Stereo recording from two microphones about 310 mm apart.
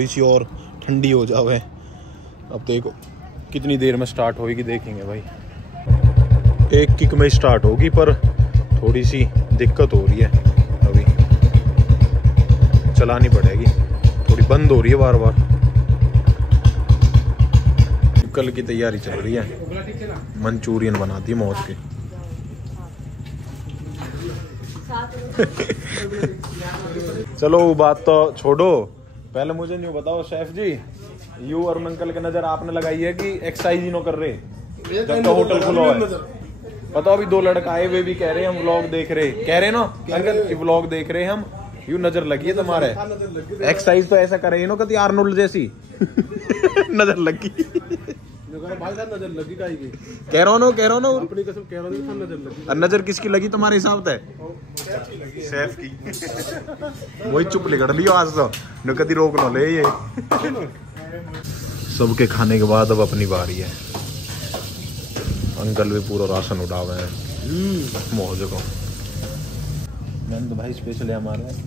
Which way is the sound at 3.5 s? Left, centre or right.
Right.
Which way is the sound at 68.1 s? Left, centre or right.
Centre.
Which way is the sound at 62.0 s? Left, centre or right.
Centre.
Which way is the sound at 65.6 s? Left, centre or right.
Centre.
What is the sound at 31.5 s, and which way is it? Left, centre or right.
A man's voice, centre.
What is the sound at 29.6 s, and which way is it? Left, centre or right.
A man's voice, right.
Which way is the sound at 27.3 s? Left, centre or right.
Centre.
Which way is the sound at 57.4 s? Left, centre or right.
Centre.